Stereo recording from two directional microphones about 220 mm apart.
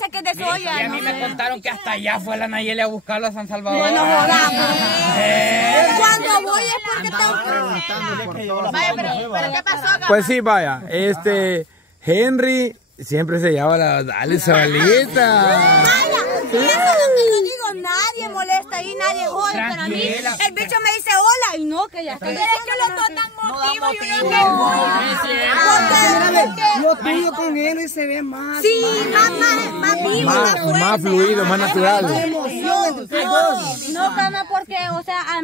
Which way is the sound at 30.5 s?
30° left (ahead or behind).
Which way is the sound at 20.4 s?
45° left (ahead or behind).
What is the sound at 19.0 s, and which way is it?
A woman's voice, centre (ahead or behind).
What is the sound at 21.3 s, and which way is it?
A woman's voice, 10° left (ahead or behind).